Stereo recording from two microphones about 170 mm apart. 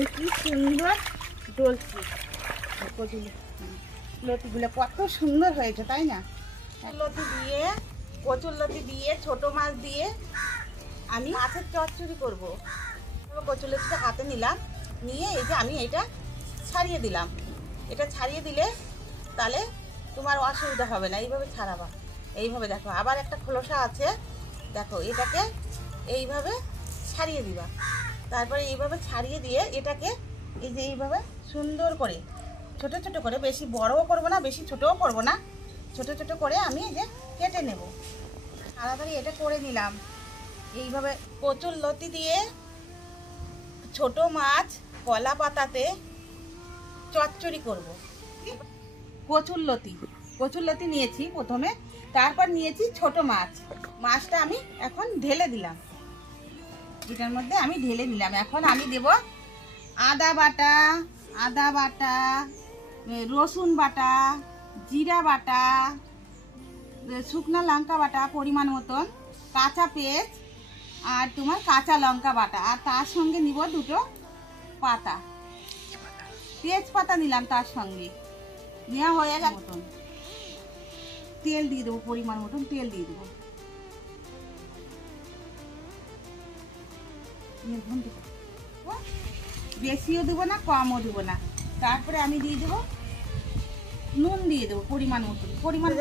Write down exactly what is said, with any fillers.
কি সুন্দর ডলছে কচু লতিগুলো, কত সুন্দর হয়েছে তাই না? লতি দিয়ে, কচুর লতি দিয়ে, ছোট মাছ দিয়ে আমি মাছের চচ্চড়ি করবো। কচুর লতিটা হাতে নিলাম, নিয়ে এই যে আমি এটা ছাড়িয়ে দিলাম। এটা ছাড়িয়ে দিলে তাহলে তোমার অসুবিধা হবে না, এইভাবে ছাড়াবা। এইভাবে দেখো, আবার একটা খোলসা আছে, দেখো এটাকে এইভাবে ছাড়িয়ে দিবা। তারপরে এইভাবে ছাড়িয়ে দিয়ে এটাকে এই যে এইভাবে সুন্দর করে ছোট ছোট করে, বেশি বড়ও করবো না, বেশি ছোটও করবো না, ছোট ছোট করে আমি এই যে কেটে নেব। তাড়াতাড়ি এটা করে নিলাম। এইভাবে কচুর লতি দিয়ে ছোট মাছ কলা পাতাতে চচ্চড়ি করব। কচুর লতি কচুর লতি নিয়েছি প্রথমে, তারপর নিয়েছি ছোট মাছ। মাছটা আমি এখন ঢেলে দিলাম, এটার মধ্যে আমি ঢেলে নিলাম। এখন আমি দেব আদা বাটা, আদা বাটা, রসুন বাটা, জিরা বাটা, শুকনো লঙ্কা বাটা পরিমাণ মতন, কাঁচা পেঁয়াজ আর তোমার কাঁচা লঙ্কা বাটা, আর তার সঙ্গে নিব দুটো পাতা, তেজপাতা নিলাম তার সঙ্গে। নেওয়া হয়ে গেল মতন তেল দিয়ে দেবো, পরিমাণ মতন তেল দিয়ে দেবো। বেশিও দেবো না, কমও দেবো না। তারপরে আমি দিয়ে দেবো নুন, দিয়ে দেবো পরিমাণ মতন, পরিমাণ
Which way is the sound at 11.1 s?
15° left (ahead or behind).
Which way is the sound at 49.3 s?
40° left (ahead or behind).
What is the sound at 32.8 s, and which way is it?
A woman's voice, centre (ahead or behind).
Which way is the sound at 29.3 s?
35° left (ahead or behind).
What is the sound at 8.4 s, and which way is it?
A child's voice, 35° left (ahead or behind).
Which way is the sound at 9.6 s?
35° left (ahead or behind).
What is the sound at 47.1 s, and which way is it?
Speech, 5° left (ahead or behind).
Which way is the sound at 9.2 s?
10° left (ahead or behind).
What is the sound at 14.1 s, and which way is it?
A child's voice, 35° left (ahead or behind).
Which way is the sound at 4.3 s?
20° right (ahead or behind).